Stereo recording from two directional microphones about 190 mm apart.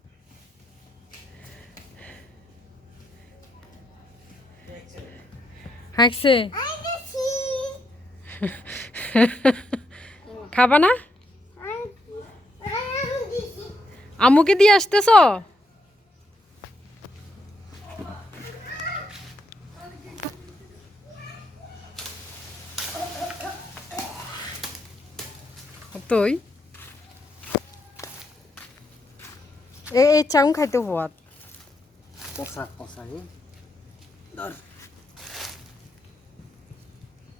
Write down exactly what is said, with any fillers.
হাঁকছে খাবা না? আম্মুকে দিয়ে আসতেছ? তুই এই চাউন খাইতে হওয়াত পচা পচা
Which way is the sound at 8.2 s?
10° left (ahead or behind).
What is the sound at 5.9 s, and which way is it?
A child's voice, 25° left (ahead or behind).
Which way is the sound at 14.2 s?
5° left (ahead or behind).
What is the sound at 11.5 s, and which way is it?
Babbling, 15° left (ahead or behind).